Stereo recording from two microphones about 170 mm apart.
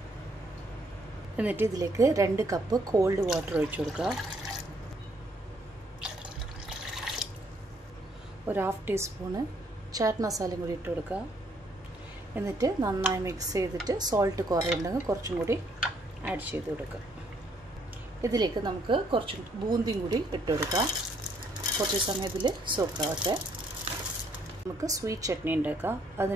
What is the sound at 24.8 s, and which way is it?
A woman's voice, 20° right (ahead or behind).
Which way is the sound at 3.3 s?
5° right (ahead or behind).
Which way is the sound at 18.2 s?
25° right (ahead or behind).